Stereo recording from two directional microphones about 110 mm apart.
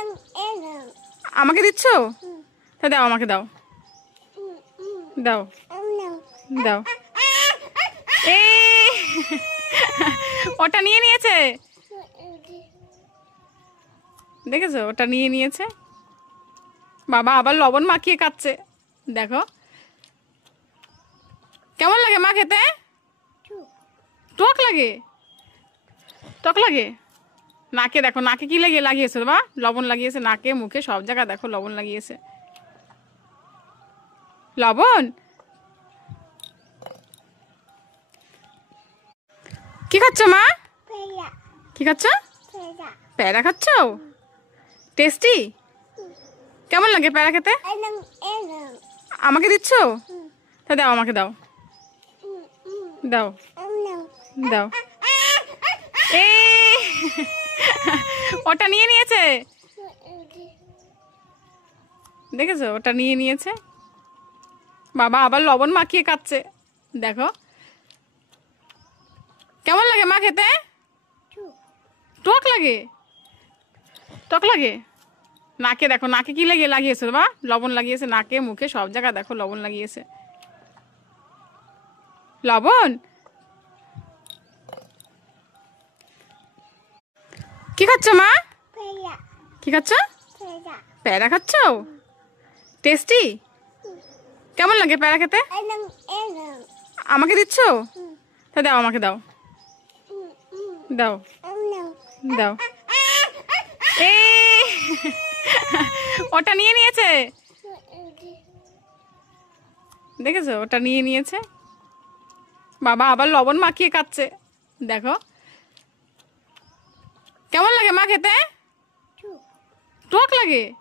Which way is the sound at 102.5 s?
60° right (ahead or behind).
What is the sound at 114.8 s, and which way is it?
Speech, 50° left (ahead or behind).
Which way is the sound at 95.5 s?
15° right (ahead or behind).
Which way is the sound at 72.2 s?
35° left (ahead or behind).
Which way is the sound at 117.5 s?
35° left (ahead or behind).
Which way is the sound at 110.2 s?
20° left (ahead or behind).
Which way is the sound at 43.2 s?
20° left (ahead or behind).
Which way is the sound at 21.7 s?
35° left (ahead or behind).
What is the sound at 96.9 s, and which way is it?
A woman's voice, 20° left (ahead or behind).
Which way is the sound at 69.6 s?
35° left (ahead or behind).